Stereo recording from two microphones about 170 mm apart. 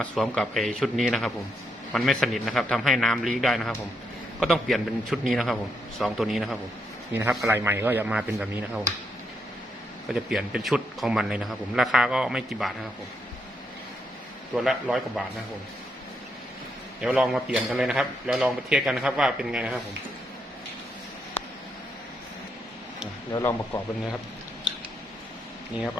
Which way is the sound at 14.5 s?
Centre (ahead or behind).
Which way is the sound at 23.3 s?
15° left (ahead or behind).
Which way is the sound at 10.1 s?
Centre (ahead or behind).